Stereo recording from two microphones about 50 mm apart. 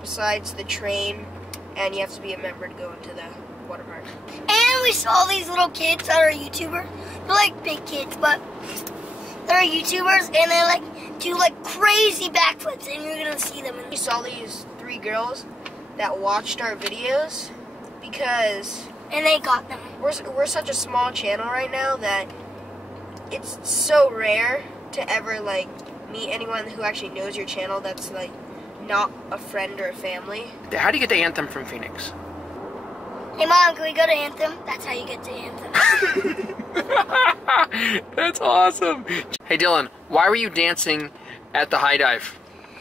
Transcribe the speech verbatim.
besides the train, and you have to be a member to go into the water park. And we saw these little kids that are YouTubers. They're like big kids, but they're YouTubers, and they like do like crazy backflips, and you're gonna see them. We saw these three girls that watched our videos because and they got them. We're we're such a small channel right now that it's so rare to ever like meet anyone who actually knows your channel that's like not a friend or a family. How do you get to Anthem from Phoenix? Hey Mom, can we go to Anthem? That's how you get to Anthem. That's awesome. Hey Dylan, why were you dancing at the high dive?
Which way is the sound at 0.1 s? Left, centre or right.
Centre.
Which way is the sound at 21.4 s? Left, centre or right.
Centre.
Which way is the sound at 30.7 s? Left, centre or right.
Centre.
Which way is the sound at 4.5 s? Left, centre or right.
Centre.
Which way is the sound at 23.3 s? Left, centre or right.
Centre.